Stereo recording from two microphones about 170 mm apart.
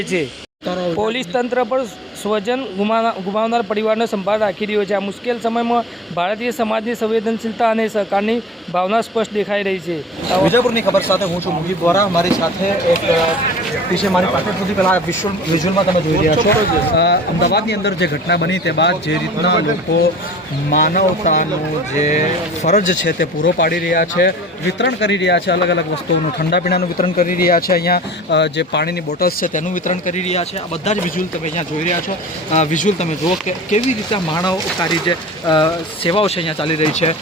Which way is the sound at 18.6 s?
90° left.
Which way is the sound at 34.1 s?
25° left (ahead or behind).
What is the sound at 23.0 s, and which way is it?
Speech, 75° left (ahead or behind).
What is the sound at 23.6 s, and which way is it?
A man's voice, 60° left (ahead or behind).